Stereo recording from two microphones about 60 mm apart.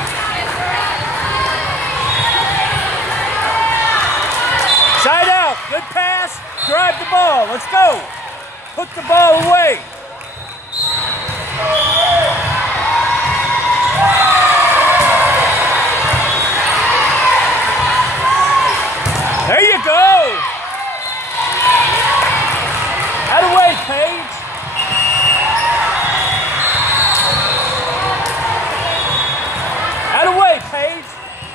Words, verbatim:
Side out. Good pass. Drive the ball. Let's go. Put the ball away. There you go. Out of the way, Paige. Out of the way, Paige.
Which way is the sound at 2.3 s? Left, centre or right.
Left.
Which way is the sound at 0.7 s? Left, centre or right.
Left.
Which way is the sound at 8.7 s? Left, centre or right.
Left.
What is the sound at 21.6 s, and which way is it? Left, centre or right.
Basketball bounce, left.